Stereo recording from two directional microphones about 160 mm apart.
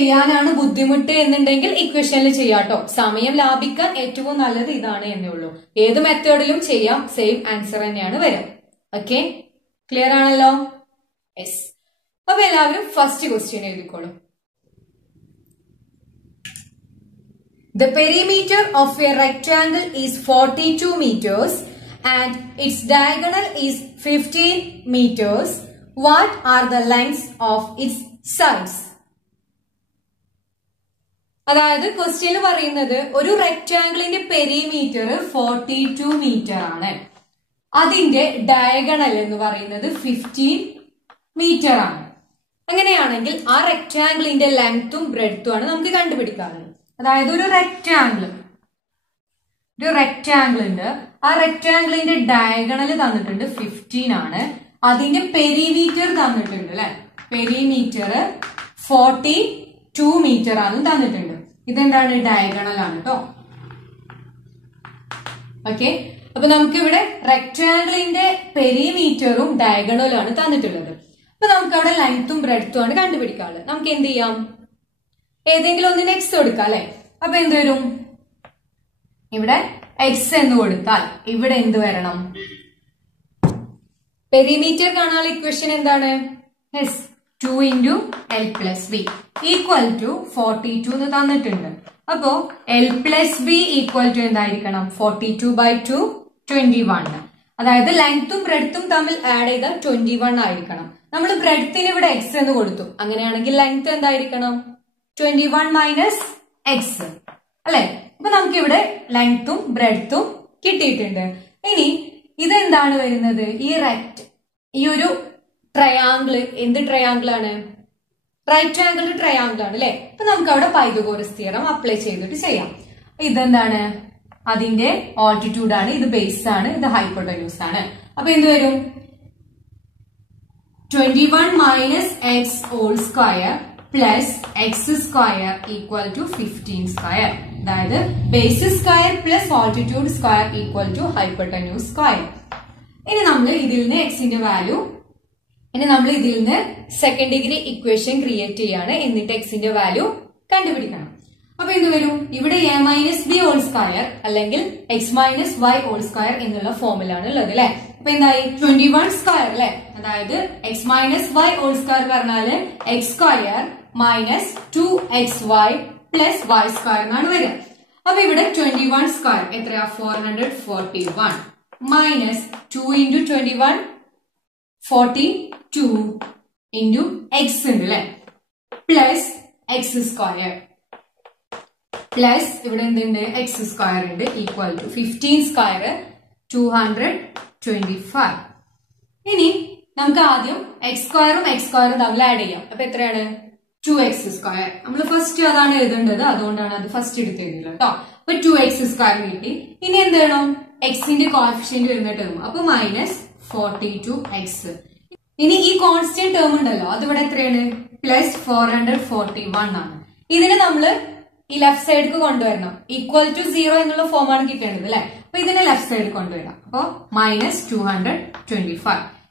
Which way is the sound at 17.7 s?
20° left (ahead or behind).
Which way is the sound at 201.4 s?
25° left (ahead or behind).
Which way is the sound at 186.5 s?
20° left (ahead or behind).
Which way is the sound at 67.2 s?
25° left (ahead or behind).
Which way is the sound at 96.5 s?
5° left (ahead or behind).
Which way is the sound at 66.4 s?
35° left (ahead or behind).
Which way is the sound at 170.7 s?
30° left (ahead or behind).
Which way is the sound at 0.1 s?
25° left (ahead or behind).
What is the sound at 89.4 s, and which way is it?
A woman's voice, 10° left (ahead or behind).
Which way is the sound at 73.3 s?
30° left (ahead or behind).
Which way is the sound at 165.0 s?
30° left (ahead or behind).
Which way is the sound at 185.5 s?
35° left (ahead or behind).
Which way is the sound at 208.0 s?
25° left (ahead or behind).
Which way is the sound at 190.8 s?
25° left (ahead or behind).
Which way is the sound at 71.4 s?
20° left (ahead or behind).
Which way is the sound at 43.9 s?
30° left (ahead or behind).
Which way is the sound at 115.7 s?
25° left (ahead or behind).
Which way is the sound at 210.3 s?
25° left (ahead or behind).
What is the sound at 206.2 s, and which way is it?
A woman's voice, 35° left (ahead or behind).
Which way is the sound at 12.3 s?
30° left (ahead or behind).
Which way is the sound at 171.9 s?
25° left (ahead or behind).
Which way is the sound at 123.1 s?
15° left (ahead or behind).